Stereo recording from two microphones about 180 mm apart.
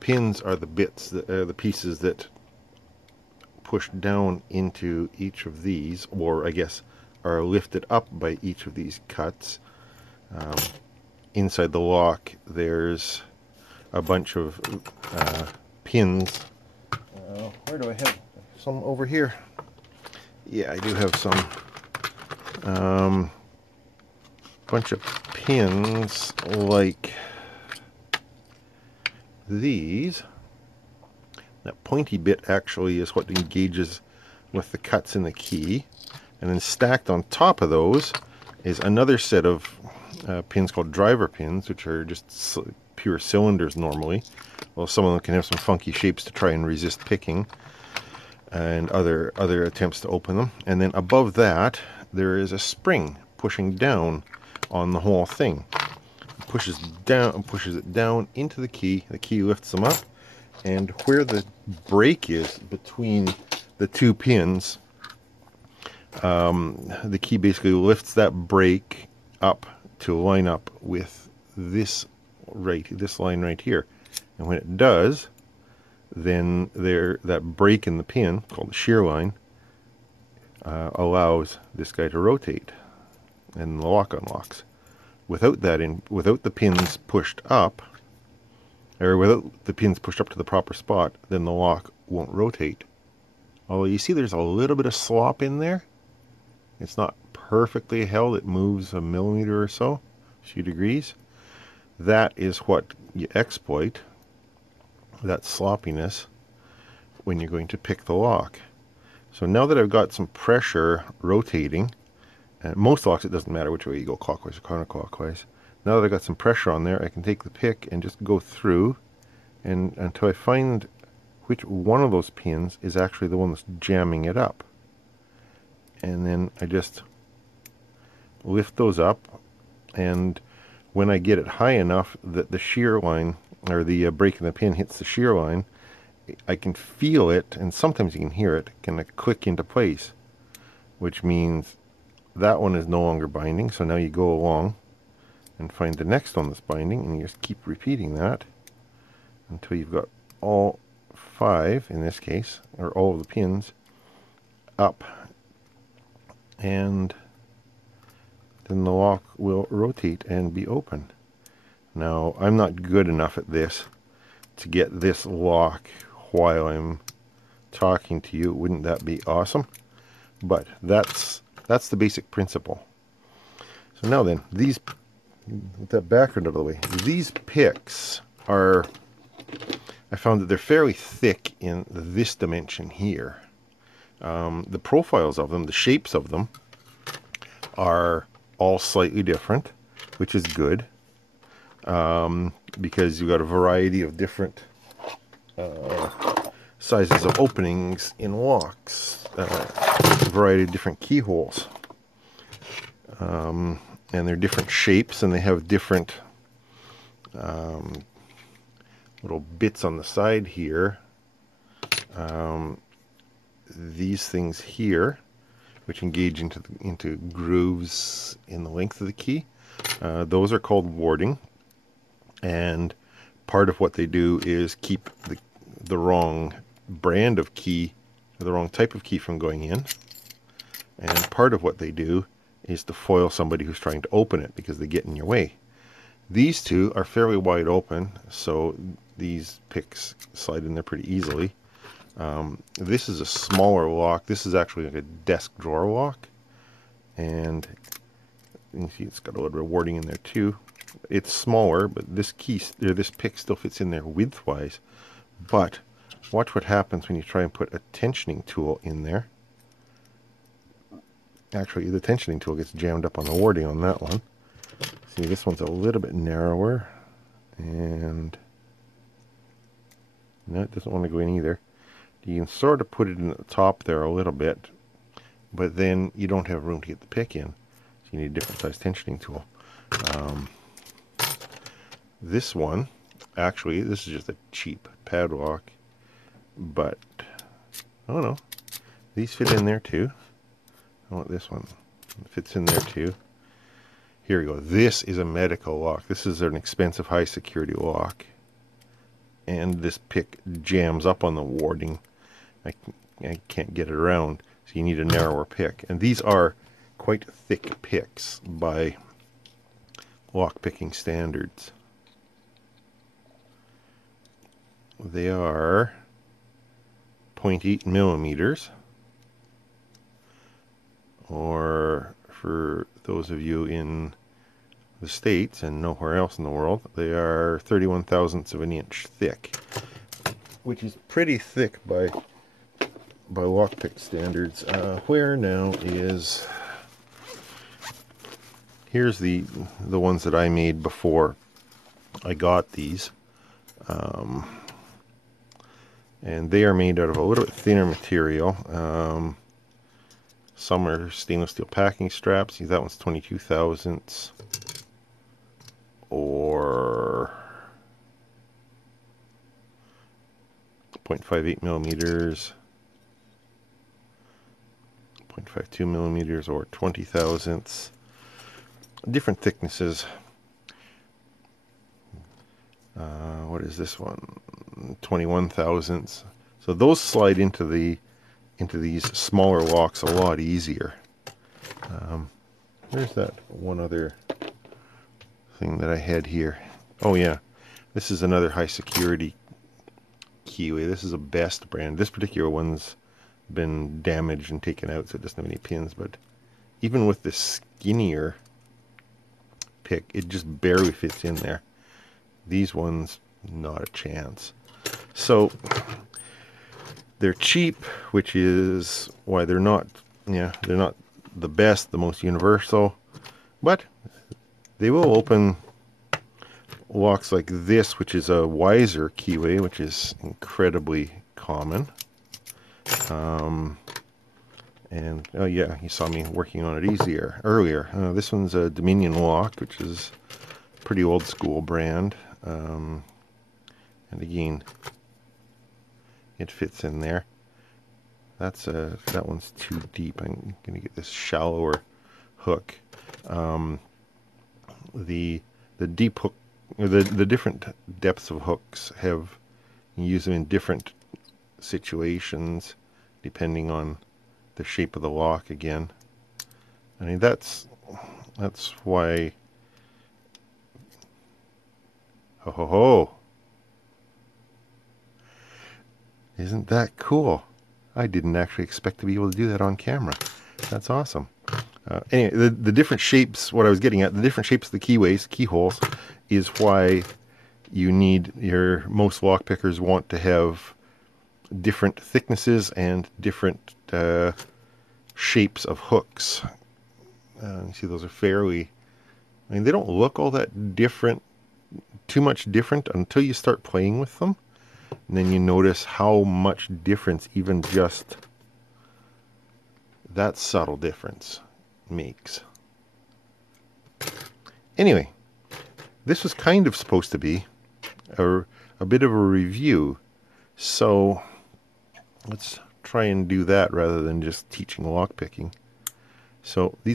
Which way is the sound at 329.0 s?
Centre (ahead or behind).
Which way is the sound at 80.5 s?
10° right (ahead or behind).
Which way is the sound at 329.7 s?
5° left (ahead or behind).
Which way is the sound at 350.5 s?
Centre (ahead or behind).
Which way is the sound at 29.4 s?
5° right (ahead or behind).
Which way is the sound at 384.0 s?
40° right (ahead or behind).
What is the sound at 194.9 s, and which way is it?
Dog, 30° right (ahead or behind).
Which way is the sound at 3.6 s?
5° right (ahead or behind).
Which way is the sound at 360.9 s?
5° right (ahead or behind).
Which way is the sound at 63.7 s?
15° left (ahead or behind).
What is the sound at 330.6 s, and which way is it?
Speech, 20° left (ahead or behind).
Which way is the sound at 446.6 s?
5° right (ahead or behind).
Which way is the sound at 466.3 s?
5° right (ahead or behind).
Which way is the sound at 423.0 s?
5° right (ahead or behind).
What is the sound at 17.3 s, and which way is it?
Speech, 30° left (ahead or behind).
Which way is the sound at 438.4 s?
5° right (ahead or behind).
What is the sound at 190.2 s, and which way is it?
Speech, 15° right (ahead or behind).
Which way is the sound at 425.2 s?
10° right (ahead or behind).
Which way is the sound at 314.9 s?
5° right (ahead or behind).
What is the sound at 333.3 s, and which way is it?
Speech, 25° right (ahead or behind).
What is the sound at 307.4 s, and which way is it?
Speech, 5° left (ahead or behind).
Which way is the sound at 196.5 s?
10° right (ahead or behind).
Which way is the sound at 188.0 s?
Centre (ahead or behind).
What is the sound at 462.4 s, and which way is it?
Speech, 5° right (ahead or behind).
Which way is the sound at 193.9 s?
15° right (ahead or behind).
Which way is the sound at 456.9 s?
5° right (ahead or behind).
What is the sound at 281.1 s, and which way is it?
Coin, 5° left (ahead or behind).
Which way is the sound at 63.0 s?
30° left (ahead or behind).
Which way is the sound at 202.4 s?
10° right (ahead or behind).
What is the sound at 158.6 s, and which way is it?
Speech, 5° right (ahead or behind).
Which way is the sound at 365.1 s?
5° right (ahead or behind).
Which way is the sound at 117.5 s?
5° right (ahead or behind).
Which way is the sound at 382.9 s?
30° right (ahead or behind).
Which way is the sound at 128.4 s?
10° right (ahead or behind).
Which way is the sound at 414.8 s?
5° right (ahead or behind).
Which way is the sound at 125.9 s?
5° right (ahead or behind).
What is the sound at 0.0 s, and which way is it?
Speech, centre (ahead or behind).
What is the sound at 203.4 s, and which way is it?
Speech, 5° left (ahead or behind).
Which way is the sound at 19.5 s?
5° right (ahead or behind).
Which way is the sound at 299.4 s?
5° right (ahead or behind).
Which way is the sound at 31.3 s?
5° right (ahead or behind).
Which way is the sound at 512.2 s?
5° left (ahead or behind).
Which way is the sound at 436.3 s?
5° right (ahead or behind).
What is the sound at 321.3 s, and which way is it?
Speech, 5° right (ahead or behind).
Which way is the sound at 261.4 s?
5° right (ahead or behind).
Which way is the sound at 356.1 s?
5° right (ahead or behind).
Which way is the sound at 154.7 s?
10° right (ahead or behind).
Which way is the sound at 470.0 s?
Centre (ahead or behind).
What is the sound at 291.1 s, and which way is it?
Speech, 5° right (ahead or behind).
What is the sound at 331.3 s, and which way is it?
Speech, 5° left (ahead or behind).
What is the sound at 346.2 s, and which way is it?
Speech, 5° right (ahead or behind).